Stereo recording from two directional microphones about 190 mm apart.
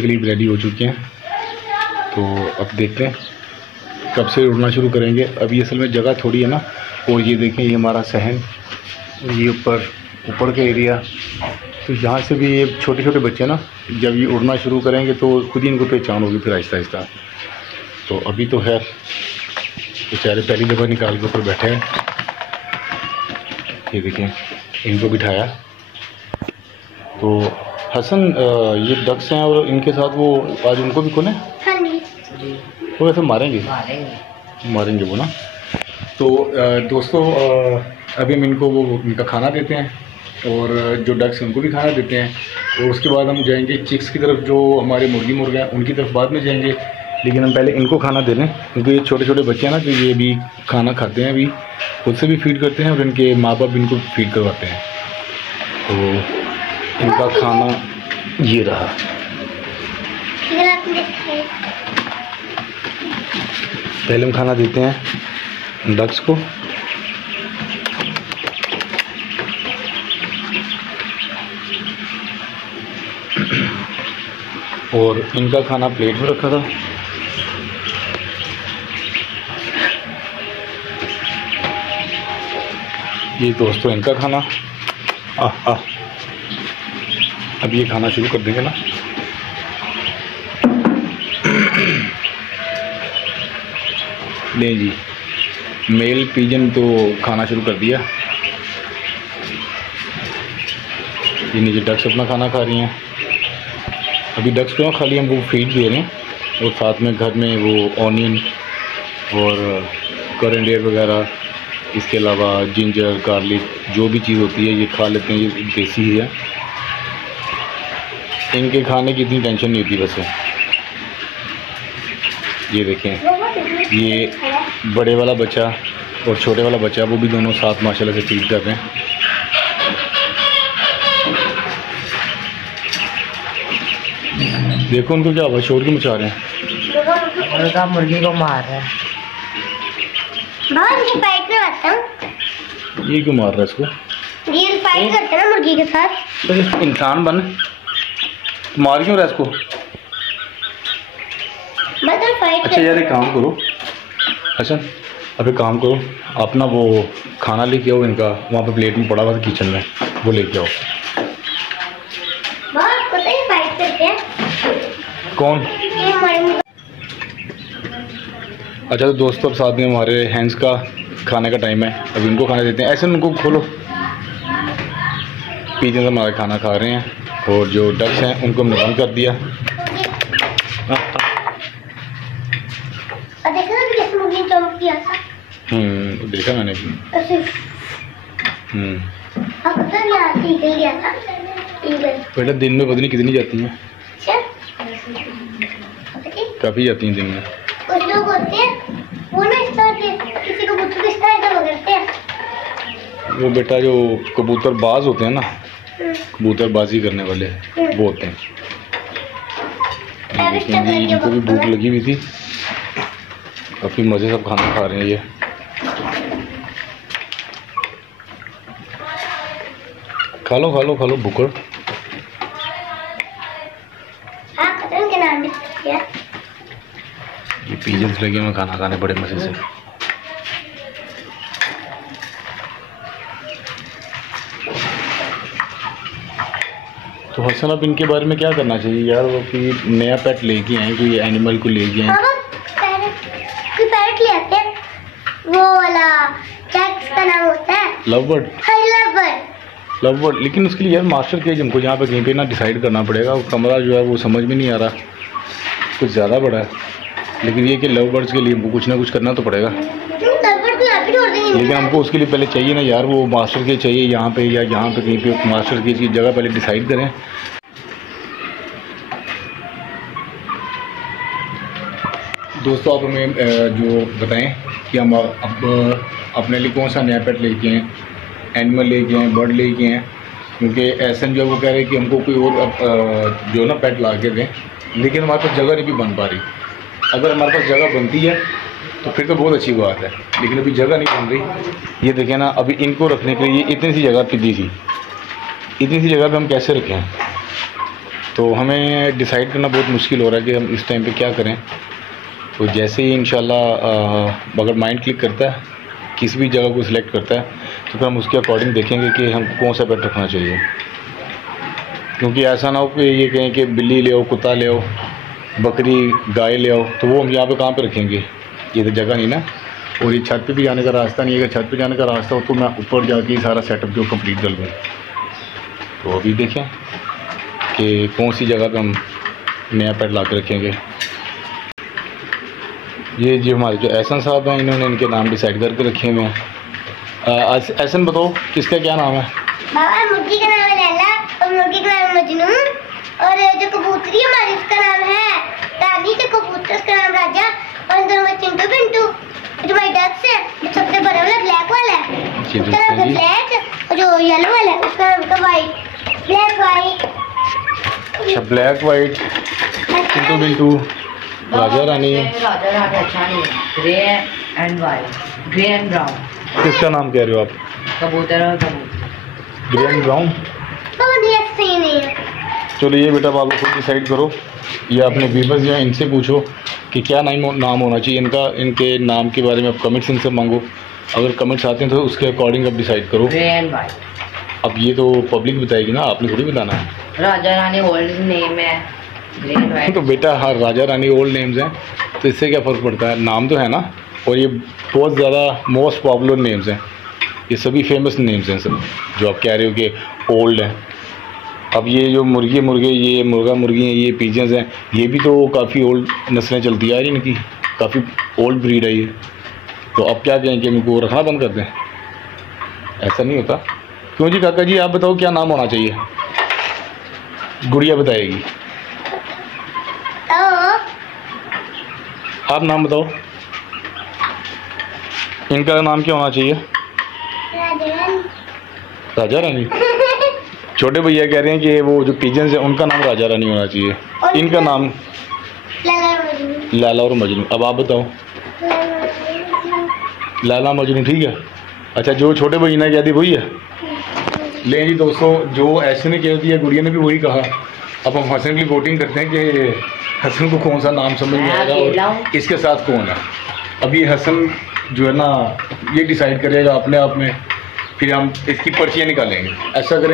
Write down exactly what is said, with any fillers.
करीब रेडी हो चुके हैं, तो अब देखते हैं कब से उड़ना शुरू करेंगे। अभी असल में जगह थोड़ी है ना, और ये देखें ये हमारा सहन, ये ऊपर ऊपर का एरिया, तो यहाँ से भी ये छोटे छोटे बच्चे ना जब ये उड़ना शुरू करेंगे तो खुद ही इनको पहचान होगी फिर आहिस्ता आहिस्ता। तो अभी तो है बेचारे पहली दफ़ा निकाल के ऊपर बैठे हैं। ये देखें इनको बिठाया। तो हसन ये डक्स हैं और इनके साथ वो आज उनको भी खोलें, वो वैसे मारेंगे मारेंगे वो ना। तो दोस्तों अभी हम इनको वो इनका खाना देते हैं और जो डक्स हैं उनको भी खाना देते हैं, और उसके बाद हम जाएंगे चिक्स की तरफ, जो हमारे मुर्गी मुर्गे हैं उनकी तरफ बाद में जाएंगे। लेकिन हम पहले इनको खाना दे लें, क्योंकि ये छोटे छोटे बच्चे हैं ना, जो ये भी खाना खाते हैं, अभी खुद से भी फीड करते हैं और इनके माँ बाप इनको फीड करवाते हैं। तो इनका खाना ये रहा। पहले हम खाना देते हैं डक्स को। और इनका खाना प्लेट में रखा था। ये दोस्तों इनका खाना आ आ अब ये खाना शुरू कर देंगे ना। नहीं जी, मेल पिजन तो खाना शुरू कर दिया। ये नीचे डक्स अपना खाना खा रही हैं। अभी डक्स को खाली हम वो फीड दे रहे हैं, और साथ में घर में वो ऑनियन और करेंडियर वगैरह, इसके अलावा जिंजर गार्लिक जो भी चीज़ होती है ये खा लेते हैं, ये देसी ही है। इनके खाने की इतनी टेंशन नहीं होती वैसे। ये देखें ये बड़े वाला बच्चा और छोटे वाला बच्चा, वो भी दोनों साथ माशाल्लाह से फीड कर रहे हैं। देखो उनको क्या हुआ, शोर क्यों मचा रहे हैं? मुर्गी को मार रहा है। ये क्यों मार रहा है इसको? ये फाइट करते हैं ना मुर्गी के साथ। तो इंसान बन, मार क्यों रहा है इसको? अच्छा यार एक काम करो अच्छा, अब एक काम करो, अपना वो खाना लेके आओ इनका, वहाँ पे प्लेट में पड़ा हुआ था किचन में, वो लेके आओ। फाइट करते हैं। कौन? अच्छा तो दोस्तों अब साथ में हमारे हैंड्स का खाने का टाइम है, अभी उनको खाना देते हैं। ऐसे उनको खोलो, पीछे से हमारा खाना खा रहे हैं, और जो डक्स हैं उनको हमने बंद कर दिया। हम्म देखा मैंने भी। हम्म बेटा दिन में पता नहीं कितनी जाती हैं, काफ़ी जाती हैं दिन में। कुछ लोग होते हैं वो ना इस तरह के किसी कबूतर इस तरह का करते हैं। वो बेटा जो कबूतर बाज होते हैं ना, कबूतरबाजी करने वाले वो होते हैं। इनको भी भूख लगी हुई थी, काफ़ी मज़े से खाना खा रहे हैं ये। खा लो खा लो खा लो भूखड़। ये पीजन्स लगे हुए खाना खाने बड़े मज़े से। तो हसन अब इनके बारे में क्या करना चाहिए यार? वो कोई नया पेट लेके आए, कोई एनिमल को लेके आए। कोई पैरट ले आते हैं, वो वाला क्या इसका नाम होता है? लवबर्ड। हाँ लवबर्ड। लवबर्ड। लेकिन उसके लिए यार मास्टर केज हमको यहाँ पे कहीं पे ना डिसाइड करना पड़ेगा। वो कमरा जो है वो समझ में नहीं आ रहा, कुछ ज़्यादा बड़ा है। लेकिन ये कि लवबर्ड्स के लिए वो कुछ ना कुछ करना तो पड़ेगा। लेकिन हमको उसके लिए पहले चाहिए ना यार वो मास्टर केज चाहिए यहाँ पे, या यहाँ पे कहीं पे मास्टर केज की जगह पहले डिसाइड करें। दोस्तों आप हमें जो बताएं कि हम अब अपने लिए कौन सा नया पेट लेके आए, एनिमल लेके आए, बर्ड लेके आए। क्योंकि एहसन जो वो कह रहे हैं कि हमको कोई और जो ना पेट ला के दें, लेकिन हमारे पास जगह नहीं भी बन पा रही। अगर हमारे पास जगह बनती है तो फिर तो बहुत अच्छी बात है, लेकिन अभी जगह नहीं बन रही। ये देखें ना, अभी इनको रखने के लिए इतनी सी जगह पे दी थी, इतनी सी जगह पे हम कैसे रखें? तो हमें डिसाइड करना बहुत मुश्किल हो रहा है कि हम इस टाइम पे क्या करें। तो जैसे ही इंशाल्लाह अगर माइंड क्लिक करता है, किसी भी जगह को सिलेक्ट करता है, तो फिर हम उसके अकॉर्डिंग देखेंगे कि हमको कौन सा पेट रखना चाहिए। क्योंकि ऐसा ना हो कि ये कहें कि बिल्ली ले आओ, कुत्ता ले आओ, बकरी गाय ले आओ, तो वो हम यहाँ पे कहाँ पे रखेंगे? ये तो जगह नहीं ना। और ये छत पे भी जाने का रास्ता नहीं है। अगर छत पे जाने का रास्ता हो तो मैं ऊपर जाके सारा सेटअप जो कंप्लीट कर लूँ। तो अभी देखें कि कौन सी जगह पे हम नया पेट ला के रखेंगे। ये जो हमारे जो एहसन साहब हैं, इन्होंने इनके नाम डिसाइड करके रखे हुए हैं। एहसन बताओ किसका क्या नाम है? बाबा मुर्गी का नाम है लैला, और मुर्गी का नाम है मजनू, और जो कबूतरी हमारी उसका नाम है रानी, जो कबूतर उसका नाम राजा, और दोनों में चिंटू पिंटू। जो हमारी डक्स है, जो सबसे बड़ा वाला ब्लैक वाला है उसका नाम है ब्लैक, और जो येलो वाला है उसका नाम है वाइट। Black white. अच्छा ब्लैक वाइट, चिंटू पिंटू, राजा रानी। राजा रानी अच्छा नहीं है, grey and white, grey and brown. किसका नाम कह रहे हो आप? कबूतर और कबूतर। ग्रे एंड ब्राउन तो ये सही नहीं है। चलो ये बेटा आप खुद डिसाइड करो, या अपने व्यूअर्स जो हैं इनसे पूछो कि क्या नाम नाम होना चाहिए इनका। इनके नाम के बारे में आप कमेंट्स इनसे मांगो। अगर कमेंट्स आते हैं तो उसके अकॉर्डिंग आप डिसाइड करो। Grey and white. अब ये तो पब्लिक बताएगी ना, आपने थोड़ी बताना है। राजा रानी ओल्ड नेम है, ग्रे एंड वाइट। तो बेटा हाँ राजा रानी ओल्ड नेम्स हैं, तो इससे क्या फ़र्क पड़ता है? नाम तो है ना। और ये बहुत ज़्यादा मोस्ट पॉपुलर नेम्स हैं, ये सभी फेमस नेम्स हैं सब, जो आप कह रहे हो कि ओल्ड हैं। अब ये जो मुर्गी मुर्गे, ये मुर्गा मुर्गी हैं, ये पिजन्स हैं, ये भी तो काफ़ी ओल्ड नस्लें चलती आ रही हैं, इनकी काफ़ी ओल्ड ब्रीड है ये। तो अब क्या कहें कि इनको रखना बंद कर दें? ऐसा नहीं होता। क्यों जी काका जी, आप बताओ क्या नाम होना चाहिए? गुड़िया बताएगी। आप नाम बताओ, इनका नाम क्या होना चाहिए? राजा रानी। छोटे भैया कह रहे हैं कि वो जो पिजन्स हैं उनका नाम राजा रानी होना चाहिए, इनका नाम लैला और मजनू। अब आप बताओ। लैला मजनू ठीक है। अच्छा जो छोटे भैया ने कह दी वही है। ले जी दोस्तों, जो ऐसे ने कह दिया गुड़िया ने भी वही कहा। अब हम हसन की वोटिंग करते हैं कि हसन को कौन सा नाम समझ में आएगा और इसके साथ कौन है। अब ये हसन जो है ना ये डिसाइड करेगा अपने आप में, फिर हम इसकी पर्चियाँ निकालेंगे। ऐसा करें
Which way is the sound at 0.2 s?
10° right (ahead or behind).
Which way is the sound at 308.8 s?
15° right (ahead or behind).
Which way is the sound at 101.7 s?
15° right (ahead or behind).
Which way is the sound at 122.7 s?
15° right (ahead or behind).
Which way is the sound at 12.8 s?
10° left (ahead or behind).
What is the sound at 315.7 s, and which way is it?
Speech, 25° right (ahead or behind).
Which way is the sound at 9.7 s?
Centre (ahead or behind).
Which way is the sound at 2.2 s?
10° right (ahead or behind).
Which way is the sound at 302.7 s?
25° right (ahead or behind).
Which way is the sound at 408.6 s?
20° right (ahead or behind).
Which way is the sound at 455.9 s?
20° left (ahead or behind).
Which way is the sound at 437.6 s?
15° right (ahead or behind).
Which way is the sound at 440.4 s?
15° right (ahead or behind).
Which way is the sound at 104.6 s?
5° right (ahead or behind).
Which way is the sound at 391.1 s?
15° right (ahead or behind).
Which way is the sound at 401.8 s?
20° right (ahead or behind).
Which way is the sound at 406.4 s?
15° right (ahead or behind).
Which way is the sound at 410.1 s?
20° right (ahead or behind).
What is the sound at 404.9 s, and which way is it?
Speech, centre (ahead or behind).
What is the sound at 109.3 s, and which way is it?
Speech, centre (ahead or behind).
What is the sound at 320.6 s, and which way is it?
Speech, 15° left (ahead or behind).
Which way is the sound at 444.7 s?
20° left (ahead or behind).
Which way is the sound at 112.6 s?
15° right (ahead or behind).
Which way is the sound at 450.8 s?
20° left (ahead or behind).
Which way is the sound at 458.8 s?
20° left (ahead or behind).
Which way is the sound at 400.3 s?
Centre (ahead or behind).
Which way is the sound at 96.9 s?
Centre (ahead or behind).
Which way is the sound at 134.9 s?
15° right (ahead or behind).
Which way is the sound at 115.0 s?
10° right (ahead or behind).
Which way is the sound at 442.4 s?
20° right (ahead or behind).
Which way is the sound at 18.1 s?
Centre (ahead or behind).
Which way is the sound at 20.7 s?
20° left (ahead or behind).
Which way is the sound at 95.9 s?
15° right (ahead or behind).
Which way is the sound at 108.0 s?
10° right (ahead or behind).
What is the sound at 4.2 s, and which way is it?
Speech, 5° right (ahead or behind).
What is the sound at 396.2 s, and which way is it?
Speech, 25° right (ahead or behind).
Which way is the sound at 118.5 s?
10° right (ahead or behind).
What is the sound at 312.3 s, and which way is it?
Speech, 20° right (ahead or behind).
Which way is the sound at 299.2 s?
25° right (ahead or behind).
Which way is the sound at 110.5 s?
15° right (ahead or behind).